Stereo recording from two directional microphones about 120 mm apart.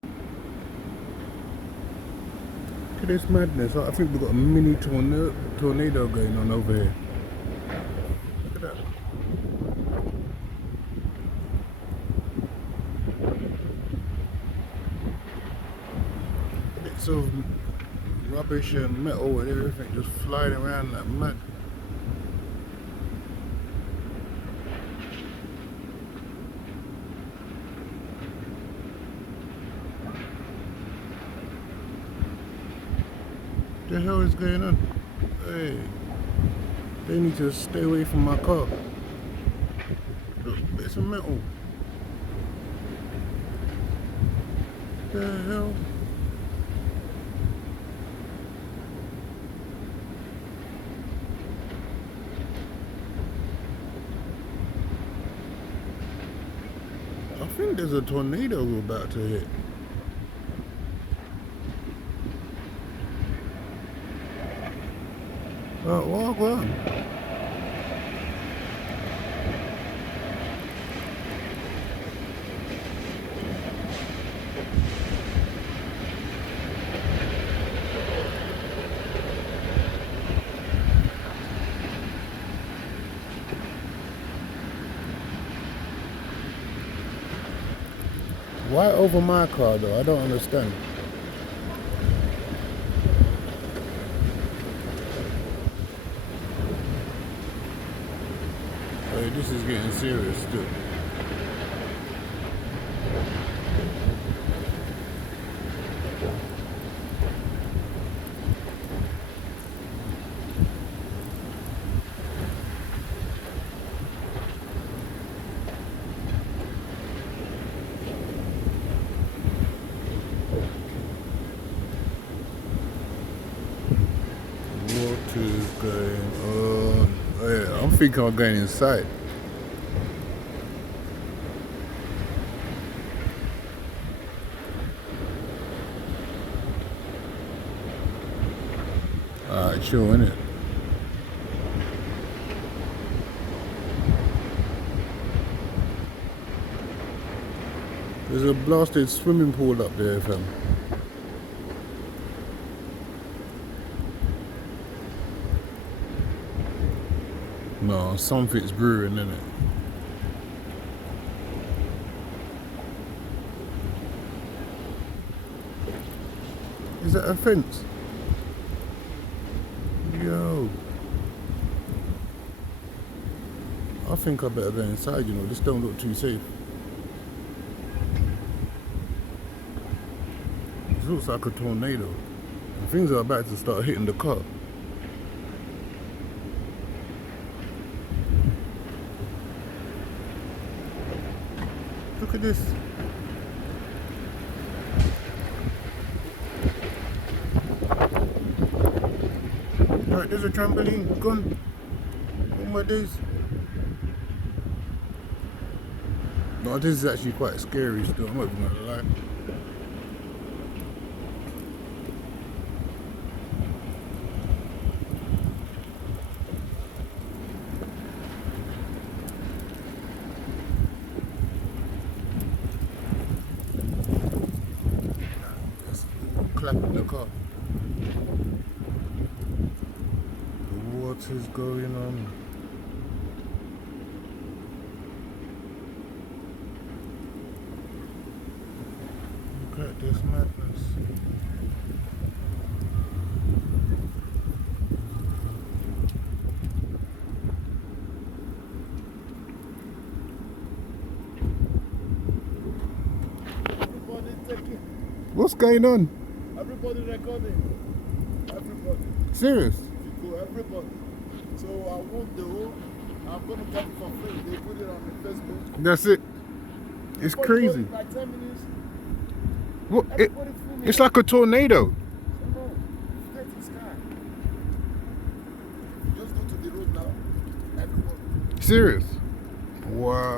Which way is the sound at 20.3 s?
15° left (ahead or behind).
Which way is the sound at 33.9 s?
Centre (ahead or behind).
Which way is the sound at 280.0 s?
20° right (ahead or behind).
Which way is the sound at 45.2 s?
Centre (ahead or behind).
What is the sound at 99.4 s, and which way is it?
Speech, 15° right (ahead or behind).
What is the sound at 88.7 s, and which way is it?
Speech, 45° left (ahead or behind).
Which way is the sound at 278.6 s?
10° left (ahead or behind).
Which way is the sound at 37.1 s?
5° right (ahead or behind).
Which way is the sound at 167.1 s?
25° right (ahead or behind).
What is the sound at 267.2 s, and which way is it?
Speech, 25° right (ahead or behind).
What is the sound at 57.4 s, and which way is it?
Speech, centre (ahead or behind).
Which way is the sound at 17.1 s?
10° left (ahead or behind).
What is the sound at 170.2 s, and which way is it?
Speech, 30° right (ahead or behind).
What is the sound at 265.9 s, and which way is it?
Speech, 5° right (ahead or behind).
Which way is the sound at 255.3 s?
30° right (ahead or behind).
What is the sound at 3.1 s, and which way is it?
Speech, 15° left (ahead or behind).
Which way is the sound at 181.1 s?
20° right (ahead or behind).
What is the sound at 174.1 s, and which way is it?
Speech, 45° right (ahead or behind).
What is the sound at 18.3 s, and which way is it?
Speech, 5° left (ahead or behind).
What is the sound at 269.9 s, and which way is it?
Speech, 5° right (ahead or behind).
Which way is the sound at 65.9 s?
30° right (ahead or behind).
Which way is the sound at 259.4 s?
15° right (ahead or behind).